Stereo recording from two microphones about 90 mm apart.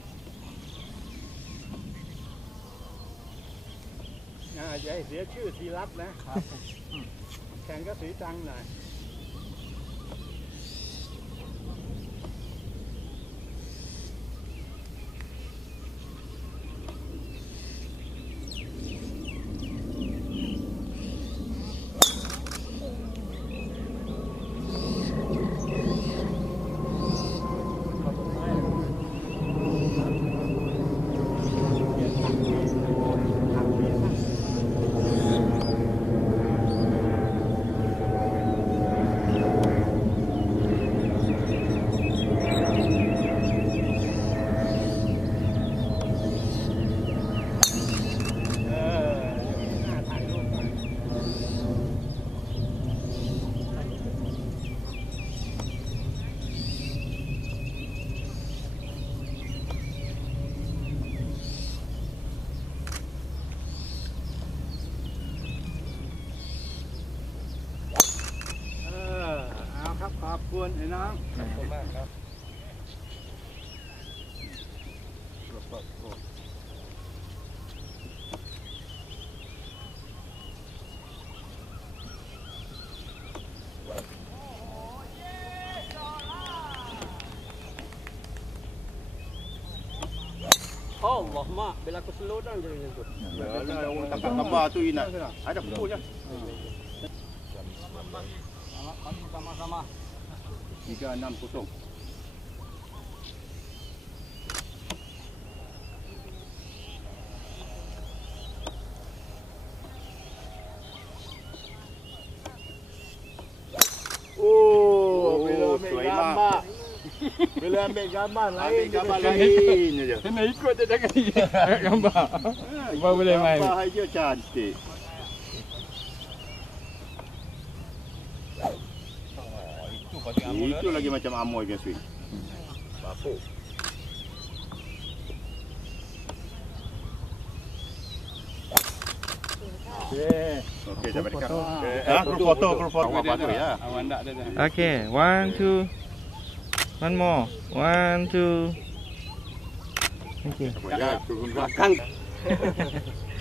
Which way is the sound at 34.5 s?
20° right (ahead or behind).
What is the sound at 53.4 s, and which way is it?
Vehicle, 5° right (ahead or behind).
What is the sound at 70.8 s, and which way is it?
Speech, 10° right (ahead or behind).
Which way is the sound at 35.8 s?
5° right (ahead or behind).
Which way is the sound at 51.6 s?
Centre (ahead or behind).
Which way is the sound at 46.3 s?
15° left (ahead or behind).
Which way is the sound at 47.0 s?
5° right (ahead or behind).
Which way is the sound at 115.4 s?
15° right (ahead or behind).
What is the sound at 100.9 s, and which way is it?
Speech, 10° right (ahead or behind).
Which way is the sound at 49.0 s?
5° right (ahead or behind).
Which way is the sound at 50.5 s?
15° left (ahead or behind).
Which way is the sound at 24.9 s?
20° left (ahead or behind).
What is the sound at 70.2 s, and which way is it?
Vehicle, 15° right (ahead or behind).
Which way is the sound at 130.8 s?
5° right (ahead or behind).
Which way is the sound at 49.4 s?
15° left (ahead or behind).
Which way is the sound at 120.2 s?
Centre (ahead or behind).